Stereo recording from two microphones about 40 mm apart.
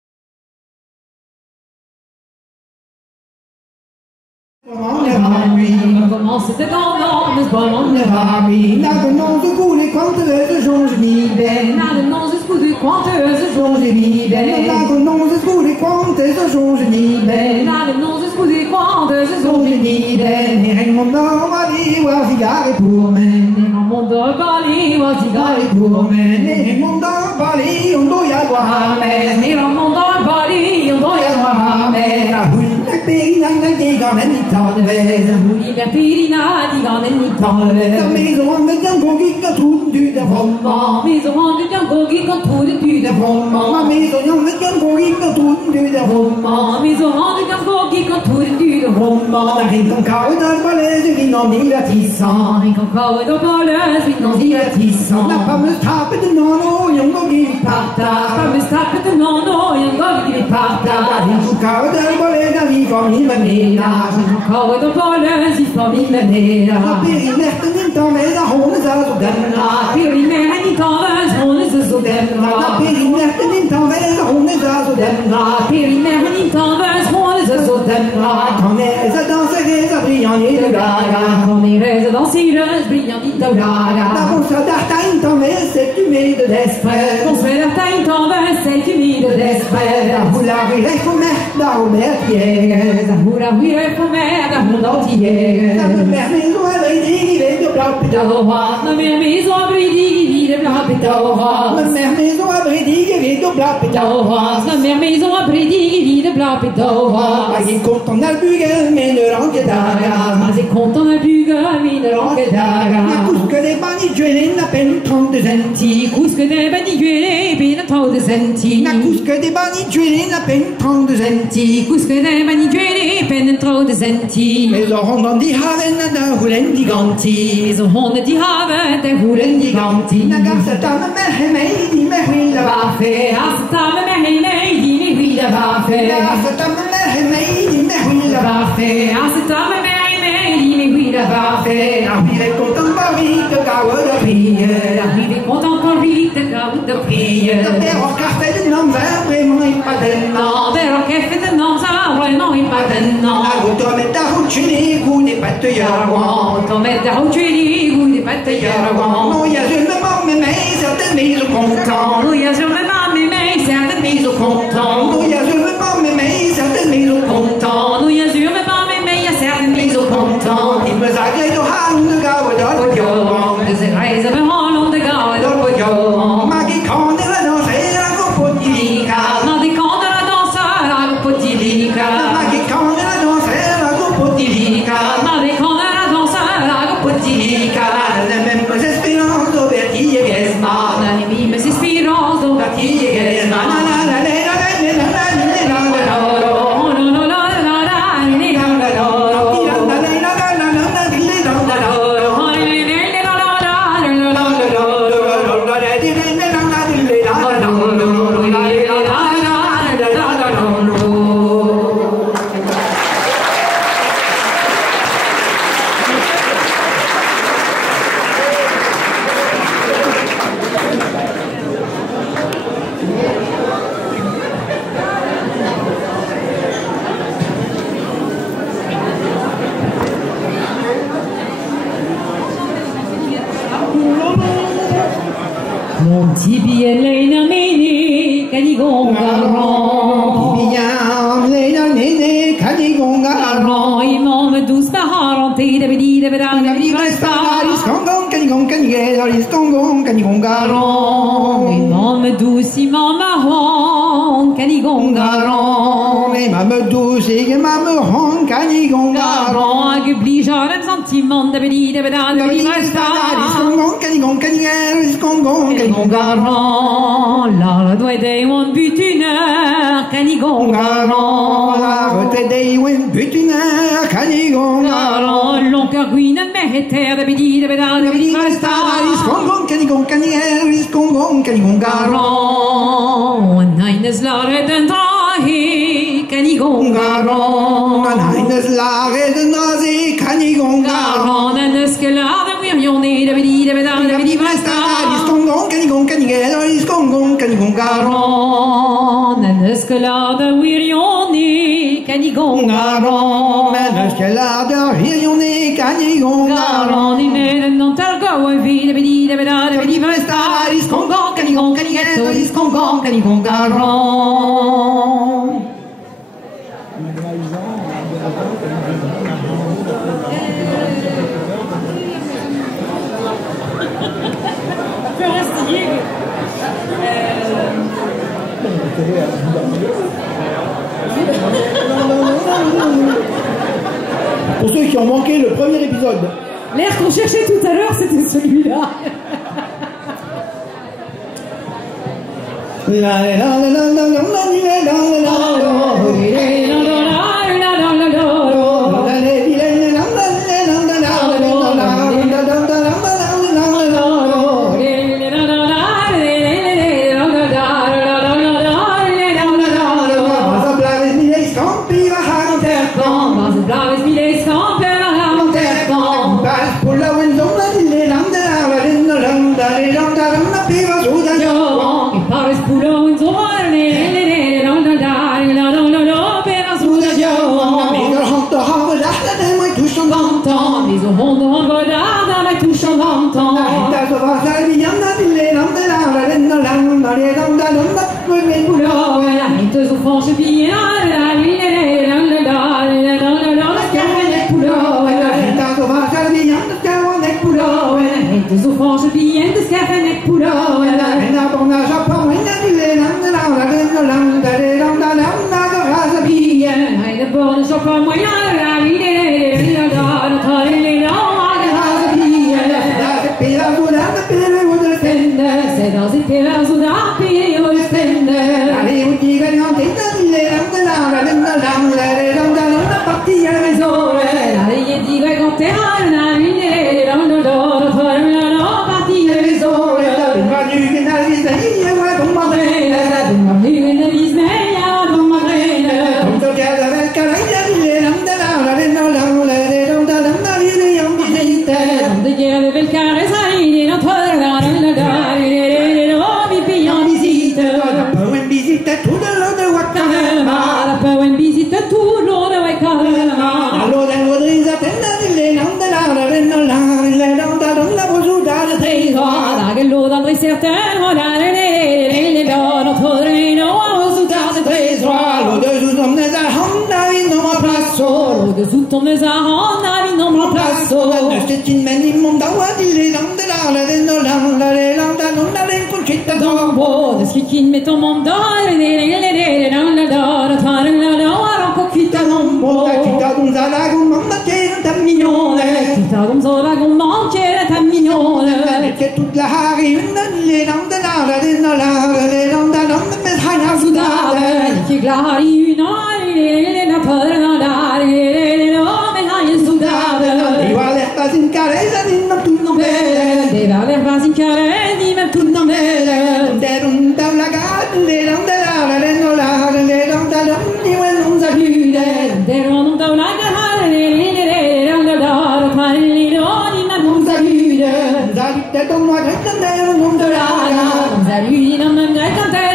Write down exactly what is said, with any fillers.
On commence, c'était dans l'ordre, n'est-ce pas, on est ravis. Na de onze goede kwanteuse jonge ben. Na de onze goede kwanteuse jonge ben. Na de onze goede kwanteuse jonge ben. Na de onze goede kwanteuse jonge ben. Er in mon Bali was sigare pour men. Er in mon Bali was sigare pour men. Er in mon Bali on doit y avoir men. Er in mon Bali on doit y avoir men. Pirina die gaan er niet aan wezen. Moeilijke Pirina die gaan er niet aan wezen. Mais zo aan de janko ik kan doen du de volman. Mais zo aan de janko ik kan doen du de volman. Mais zo aan de janko ik kan doen du de volman. Mais zo aan de janko ik kan doen du de volman. Daar ging een koude ballet qui n'en divertissant. Ik kan koude ballet qui n'en divertissant. La fameuse tape de nono jongo qui parta. Fameuse tape de nono jongo qui parta. Daar ging een koude ballet dat wie van in mijn nederlaag. Ik hou het op alles, ik van in mijn nederlaag. Perimechten niet alles, dat honen ze zo derlaag. Perimechten niet alles, honen ze zo derlaag. Perimechten niet alles, dat honen ze zo derlaag. Perimechten niet alles, honen ze zo derlaag. Quand les danseres brillant niet de gaga. Quand les danseuses brillant niet de gaga. La bonne d'Artain t'envers, c'est humide d'esprit. Bon c'est d'Artain t'envers, c'est humide d'esprit. La boulard il est comme la Robert Pierre. Da hura hura for meg, da hun alltid er. Da mer mi så er det i det du bra pedalova. Da mer mi så er det i det bra pedalova. Da mer mi så er det i det du bra pedalova. Da mer mi så er det i det bra pedalova. Jeg er kontant av bygget mine ranke dager. Jeg er kontant av bygget mine ranke dager. Jeg husker det bare i kjølen av pen trente centi. Husker det bare i kjølen av trente centi. Jeg husker det bare i kjølen av pen trente centi. Husker det bare i kjølen penetrode centi. Mais zo honden die haren en de hoelen giganti. Mais zo honden die haren de hoelen giganti. Na gassatame me me die me huile wafe. Gassatame me me die me huile wafe. Gassatame me me die me huile wafe. Gassatame me me die me huile wafe. Arrivé content Paris de gauw de prier. Arrivé content Paris de gauw de prier. Dat der orkest de nam vraiment il pas de nom. Der orkest de nam vraiment il pas de nom. Automette à Rouchini, goût des pâtes yarwan. Automette à Rouchini, goût des pâtes yarwan. Non, y'a je me mens, mais mais certaines mises au comptant. Non, y'a je me mens, mais mais certaines mises au comptant. Non, y'a je me mens, mais mais certaines mises au comptant. Non, y'a je me mens, mais mais y'a certaines mises au comptant. Il me s'agrée de halon de gauw d'or yarwan. De ses reises de halon de gauw d'or yarwan. Maggie quand elle a dansé la copotilica. Maggie quand elle a dansé la copotilica. Maggie quand elle a dansé la copotilica. Maggie quand elle a dansé la copotilica. Les mêmes espérances d'Auberti et Gesma. Les mêmes espérances d'Auberti et Gesma. Mon petit billet Léna Méné, Canigongaran. Billet Léna Méné, Canigongaran. Il m'en douce parenté, d'abedi, d'abedang, d'abedi, d'abedi, Iscongon, Canigon, Caniguer, Iscongon, Canigongaran. Il m'en douce, il m'en marron, Canigongaran. Il m'en douce, il m'en marron, Canigongaran. Agubli, j'aurais sentiment, d'abedi, d'abedang, d'abedi, Iscongon, Canigon, Caniguer, Iscongon, Canigongaran. La retraite des one butineur, Canigongaran. La retraite des one butineur, Canigongaran. Long cœur, Neines lare den dahi Canigongaron Neines lare den nazi Canigongaron Neines gelade wirjoni de bidi de bedam de bidi vasta Discongon Canigon Canigel Discongon Canigongaron Neines gelade wirjoni Canigongaron Neines gelade wirjoni Canigongaron in Nederland tergo en vi de bidi de bedam de bidi vasta Discongon Canigon Canigel Discongon Canigongaron Pour ceux qui ont manqué le premier épisode. L'air qu'on cherchait tout à l'heure, c'était celui-là.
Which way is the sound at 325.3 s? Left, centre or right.
Left.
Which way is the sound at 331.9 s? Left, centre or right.
Left.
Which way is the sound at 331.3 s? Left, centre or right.
Left.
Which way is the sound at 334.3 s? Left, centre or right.
Left.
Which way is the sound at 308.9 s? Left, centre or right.
Left.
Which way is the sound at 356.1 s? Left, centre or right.
Centre.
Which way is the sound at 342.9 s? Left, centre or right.
Left.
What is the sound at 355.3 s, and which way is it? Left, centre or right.
Music, left.